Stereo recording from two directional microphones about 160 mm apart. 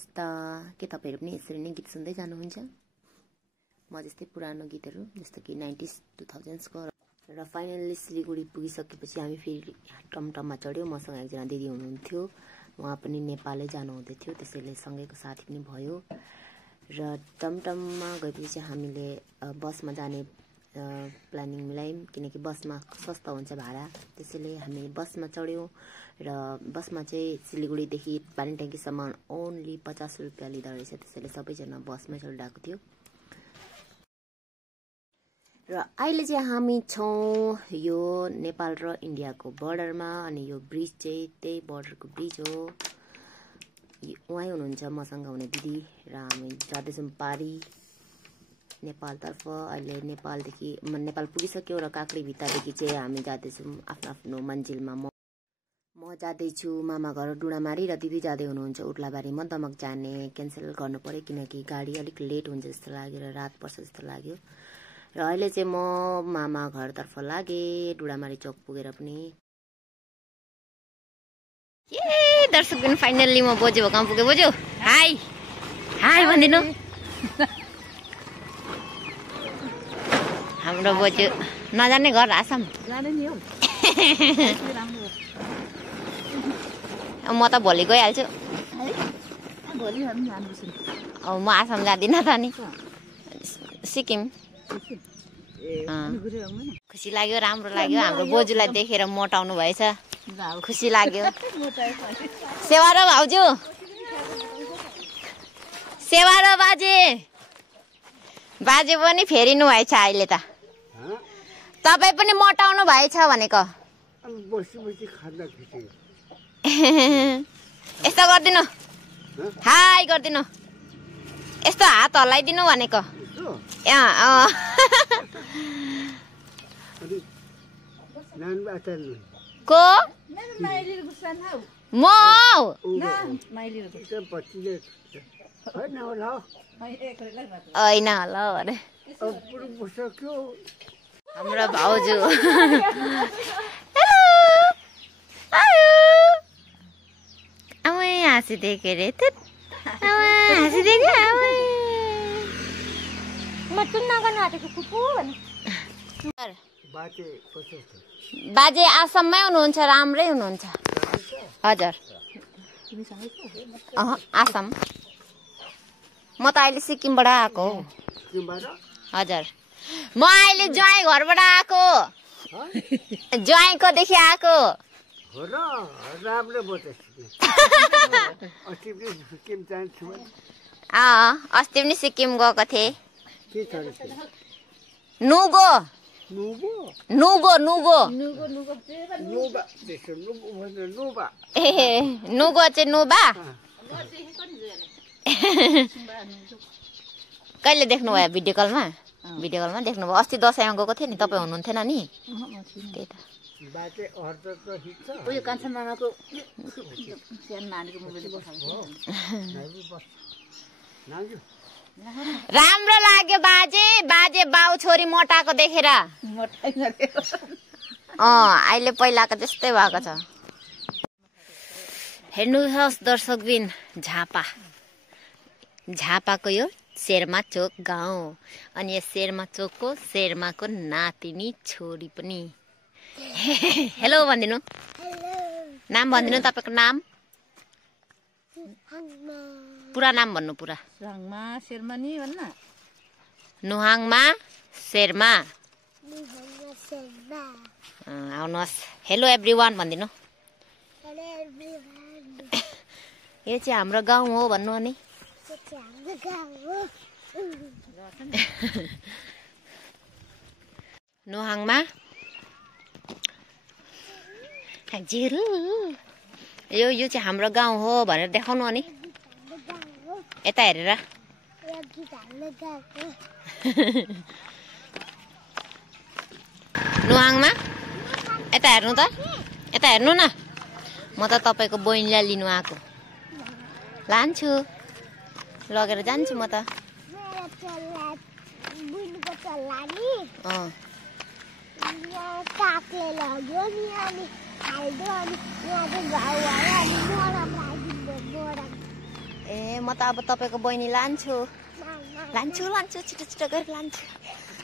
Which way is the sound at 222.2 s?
10° right (ahead or behind).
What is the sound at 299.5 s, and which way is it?
Speech, 15° left (ahead or behind).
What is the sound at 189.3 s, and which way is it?
Speech, 55° right (ahead or behind).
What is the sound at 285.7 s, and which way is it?
Speech, 10° left (ahead or behind).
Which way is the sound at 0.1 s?
15° right (ahead or behind).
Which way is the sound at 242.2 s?
15° right (ahead or behind).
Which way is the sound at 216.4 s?
10° left (ahead or behind).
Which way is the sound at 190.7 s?
25° right (ahead or behind).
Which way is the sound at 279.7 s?
Centre (ahead or behind).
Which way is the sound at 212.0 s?
10° right (ahead or behind).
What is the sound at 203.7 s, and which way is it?
Speech, 60° right (ahead or behind).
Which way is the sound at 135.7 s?
10° right (ahead or behind).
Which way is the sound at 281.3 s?
Centre (ahead or behind).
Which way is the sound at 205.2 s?
10° left (ahead or behind).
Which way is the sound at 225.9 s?
5° right (ahead or behind).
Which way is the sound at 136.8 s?
55° right (ahead or behind).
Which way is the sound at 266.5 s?
5° right (ahead or behind).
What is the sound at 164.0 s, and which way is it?
A woman's voice, 10° right (ahead or behind).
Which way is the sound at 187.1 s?
10° right (ahead or behind).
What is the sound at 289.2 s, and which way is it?
Speech, 10° right (ahead or behind).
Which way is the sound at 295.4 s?
90° right.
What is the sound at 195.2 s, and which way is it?
Speech, 5° right (ahead or behind).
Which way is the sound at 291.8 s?
5° right (ahead or behind).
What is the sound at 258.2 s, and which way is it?
Speech, 5° right (ahead or behind).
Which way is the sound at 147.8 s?
5° right (ahead or behind).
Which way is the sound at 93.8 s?
10° right (ahead or behind).